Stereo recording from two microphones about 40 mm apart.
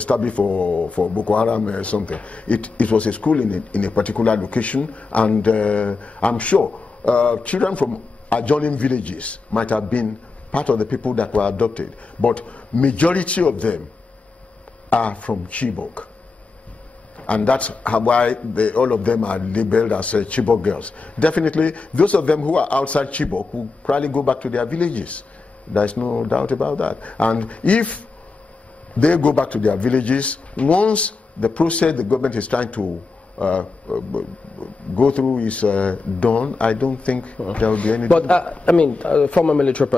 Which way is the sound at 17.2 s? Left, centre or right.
Left.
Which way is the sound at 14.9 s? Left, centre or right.
Left.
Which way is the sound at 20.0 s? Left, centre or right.
Left.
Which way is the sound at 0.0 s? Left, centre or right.
Left.